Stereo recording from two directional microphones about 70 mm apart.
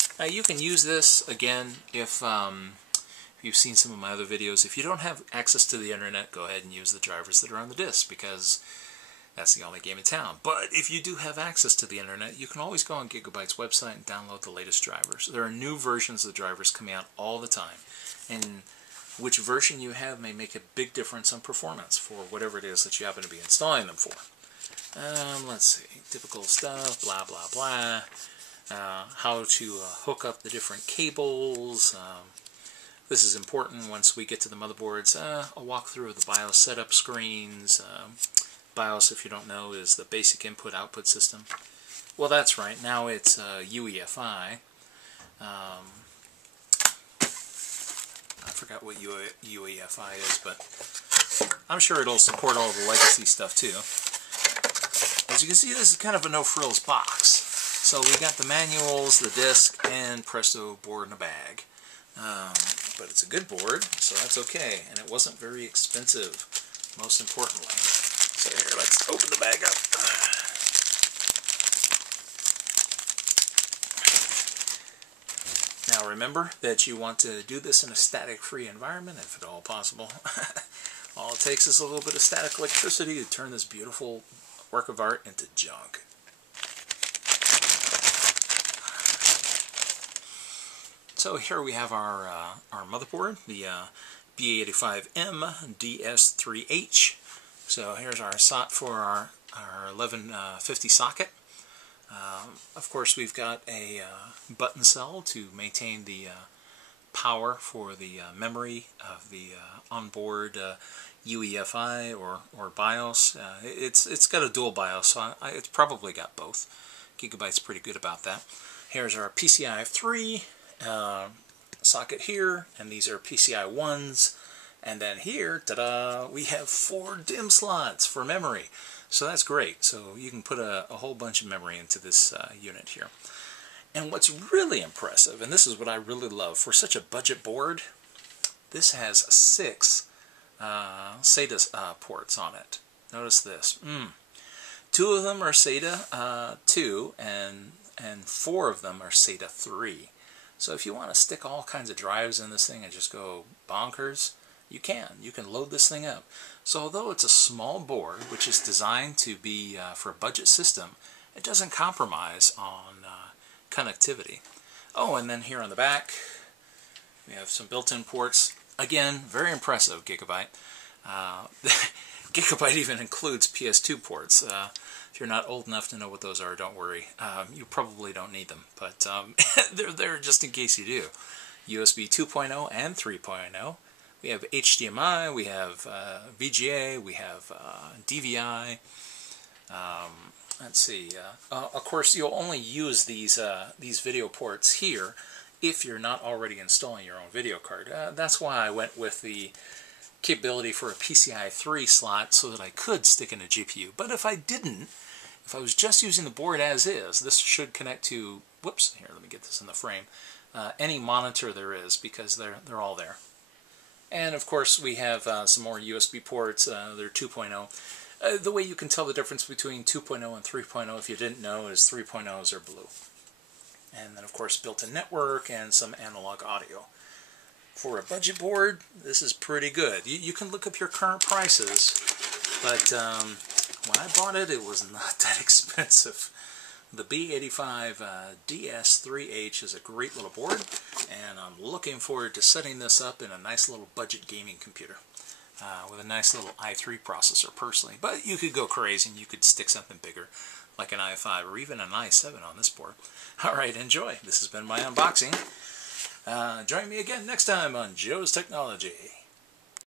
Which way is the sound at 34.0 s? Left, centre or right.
Right.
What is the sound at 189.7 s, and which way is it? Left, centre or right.
Speech, right.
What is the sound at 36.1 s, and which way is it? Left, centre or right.
Speech, centre.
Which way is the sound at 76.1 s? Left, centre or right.
Right.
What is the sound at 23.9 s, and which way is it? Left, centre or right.
Speech, centre.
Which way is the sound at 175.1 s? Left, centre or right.
Right.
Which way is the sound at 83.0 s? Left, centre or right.
Right.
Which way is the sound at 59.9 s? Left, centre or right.
Right.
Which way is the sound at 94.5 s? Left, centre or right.
Right.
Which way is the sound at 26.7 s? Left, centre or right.
Centre.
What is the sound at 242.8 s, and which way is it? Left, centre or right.
Speech, right.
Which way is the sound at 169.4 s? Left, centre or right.
Right.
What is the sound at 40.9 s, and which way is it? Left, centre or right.
Speech, right.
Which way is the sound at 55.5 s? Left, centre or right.
Right.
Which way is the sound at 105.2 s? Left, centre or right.
Right.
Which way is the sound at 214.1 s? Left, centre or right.
Right.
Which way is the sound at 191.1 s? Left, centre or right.
Right.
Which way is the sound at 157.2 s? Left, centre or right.
Right.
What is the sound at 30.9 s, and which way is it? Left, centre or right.
Speech, right.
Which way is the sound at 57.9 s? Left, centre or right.
Centre.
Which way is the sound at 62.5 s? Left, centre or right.
Centre.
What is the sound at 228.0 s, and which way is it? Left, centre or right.
Speech, centre.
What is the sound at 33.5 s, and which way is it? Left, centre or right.
Speech, right.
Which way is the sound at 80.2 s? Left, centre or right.
Right.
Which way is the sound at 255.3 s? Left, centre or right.
Centre.